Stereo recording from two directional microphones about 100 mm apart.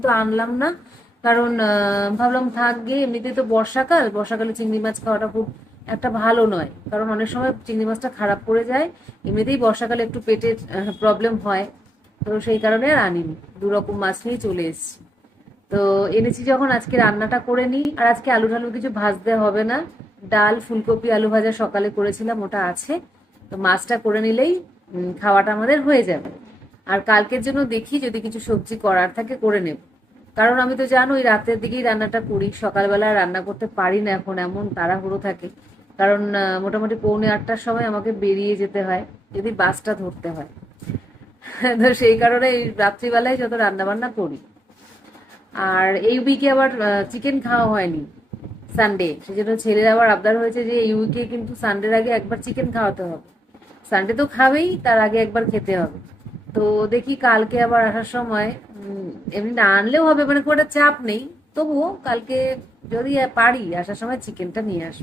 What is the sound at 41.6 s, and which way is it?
A woman's voice, 25° left (ahead or behind).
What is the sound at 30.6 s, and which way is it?
A woman's voice, 35° left (ahead or behind).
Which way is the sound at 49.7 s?
30° left (ahead or behind).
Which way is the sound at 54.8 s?
30° left (ahead or behind).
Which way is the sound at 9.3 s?
35° left (ahead or behind).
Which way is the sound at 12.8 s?
30° left (ahead or behind).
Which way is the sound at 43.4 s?
25° left (ahead or behind).